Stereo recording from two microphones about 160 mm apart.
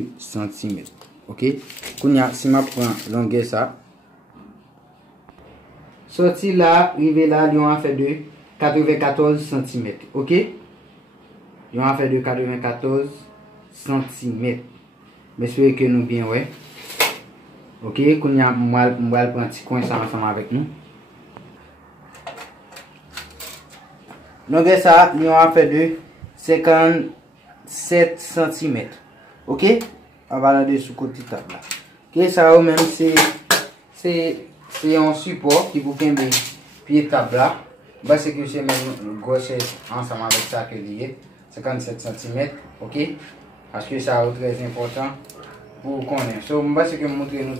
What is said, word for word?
centimètres. Ok, qu'on y a si ma prend longueur ça sorti là rivé là il a fait de quatre-vingt-quatorze centimètres. Ok, il a fait de quatre-vingt-quatorze centimètres. Mais c'est que nous bien ouais. Ok, qu'on y a moi moi prendre petit coin ça ensemble avec nous. Longueur ça il a fait de cinquante-sept centimètres. Ok, on va aller sous côté table là. Ok, ça même c'est c'est c'est un support qui vous fait pied table là. Parce que c'est même gauche ensemble avec ça que lié cinquante-sept centimètres. Ok, parce que ça est très important pour connaître. So parce que montrer nous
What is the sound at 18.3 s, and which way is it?
Speech, 45° right (ahead or behind).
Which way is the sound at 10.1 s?
35° right (ahead or behind).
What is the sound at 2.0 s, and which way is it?
Speech, 20° right (ahead or behind).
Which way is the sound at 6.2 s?
50° right (ahead or behind).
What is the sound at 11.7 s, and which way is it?
Speech, 45° right (ahead or behind).